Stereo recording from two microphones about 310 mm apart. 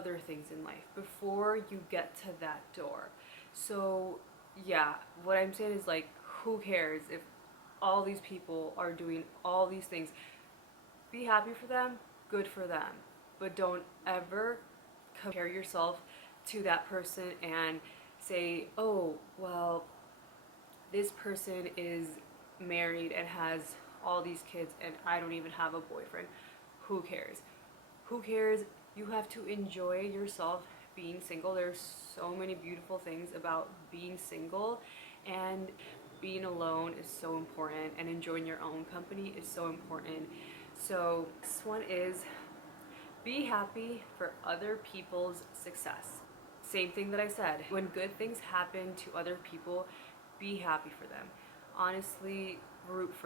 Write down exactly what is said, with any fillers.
other things in life before you get to that door. So yeah, what I'm saying is, like, who cares if all these people are doing all these things? Be happy for them, good for them, but don't ever compare yourself to that person and say, oh, well, this person is married and has all these kids and I don't even have a boyfriend. Who cares? Who cares? You have to enjoy yourself being single. There's so many beautiful things about being single, and being alone is so important, and enjoying your own company is so important. So this one is, be happy for other people's success. Same thing that I said. When good things happen to other people, be happy for them. Honestly, root for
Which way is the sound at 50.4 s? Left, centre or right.
Centre.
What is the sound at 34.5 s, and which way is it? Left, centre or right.
Speech, centre.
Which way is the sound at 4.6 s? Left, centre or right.
Centre.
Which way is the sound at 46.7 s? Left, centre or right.
Centre.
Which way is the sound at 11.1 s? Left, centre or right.
Centre.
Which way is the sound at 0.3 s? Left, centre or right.
Centre.